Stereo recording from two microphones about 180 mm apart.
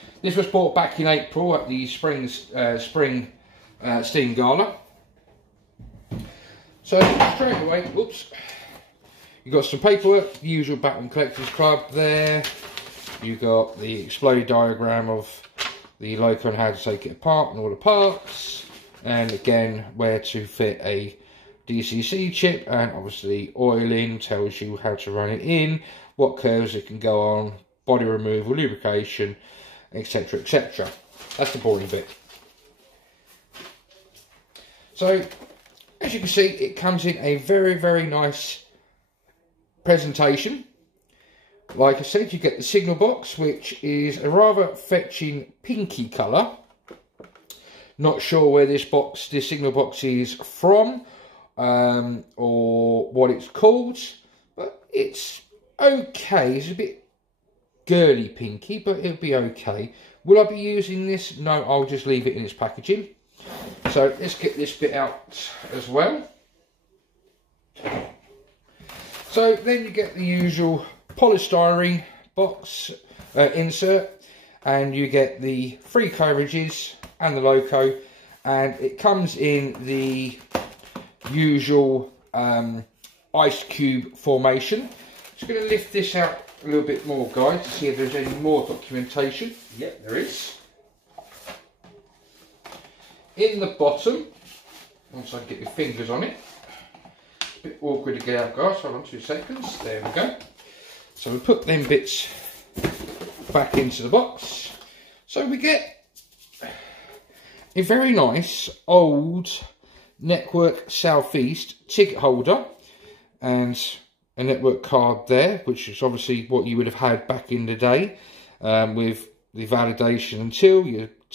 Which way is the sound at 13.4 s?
45° left (ahead or behind).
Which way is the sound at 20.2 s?
35° left (ahead or behind).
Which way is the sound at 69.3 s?
35° left (ahead or behind).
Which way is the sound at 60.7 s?
40° left (ahead or behind).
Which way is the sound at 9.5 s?
45° left (ahead or behind).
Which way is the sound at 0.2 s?
30° left (ahead or behind).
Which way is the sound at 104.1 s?
45° left (ahead or behind).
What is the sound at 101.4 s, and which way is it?
Speech, 40° left (ahead or behind).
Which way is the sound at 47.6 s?
45° left (ahead or behind).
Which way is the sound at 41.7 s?
45° left (ahead or behind).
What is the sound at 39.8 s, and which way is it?
Speech, 45° left (ahead or behind).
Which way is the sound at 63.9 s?
45° left (ahead or behind).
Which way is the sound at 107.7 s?
40° left (ahead or behind).